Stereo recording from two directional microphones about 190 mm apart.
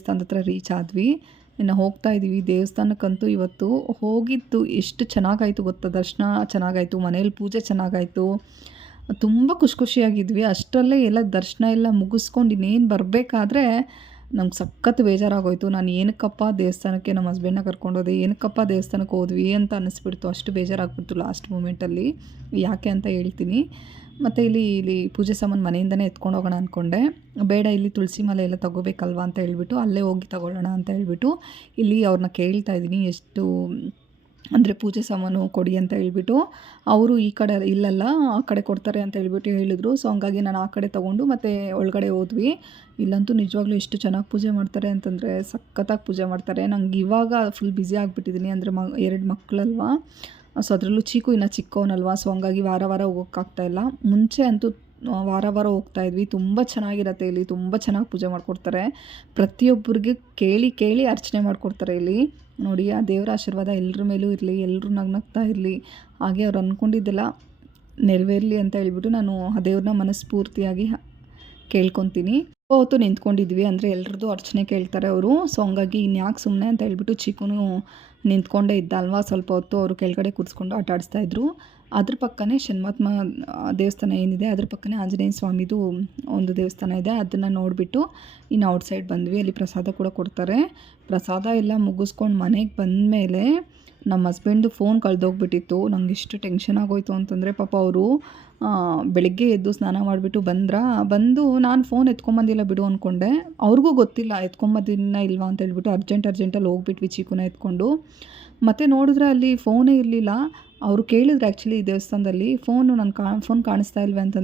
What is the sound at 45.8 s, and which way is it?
Speech, 30° right (ahead or behind).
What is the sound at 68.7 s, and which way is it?
Speech, 30° right (ahead or behind).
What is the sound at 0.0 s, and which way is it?
Speech, 30° right (ahead or behind).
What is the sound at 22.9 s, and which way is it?
Speech, 30° right (ahead or behind).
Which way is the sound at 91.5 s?
30° right (ahead or behind).